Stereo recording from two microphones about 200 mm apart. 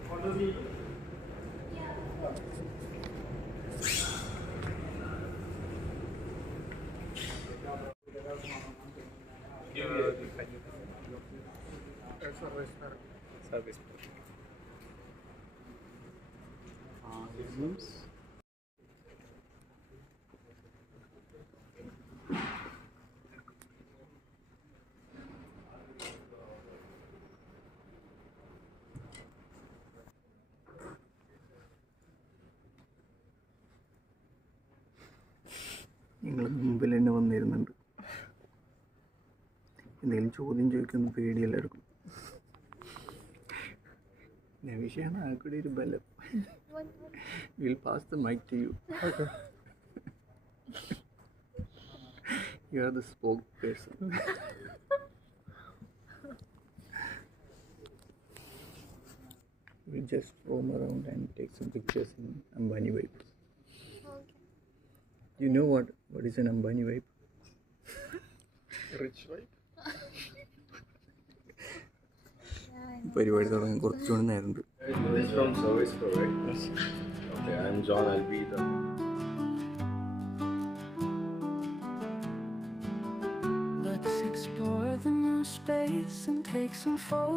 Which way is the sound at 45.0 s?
55° right (ahead or behind).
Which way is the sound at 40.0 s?
15° right (ahead or behind).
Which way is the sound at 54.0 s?
55° right (ahead or behind).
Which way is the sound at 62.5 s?
35° right (ahead or behind).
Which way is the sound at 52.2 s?
60° right (ahead or behind).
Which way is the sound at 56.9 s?
35° right (ahead or behind).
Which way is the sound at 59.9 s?
45° right (ahead or behind).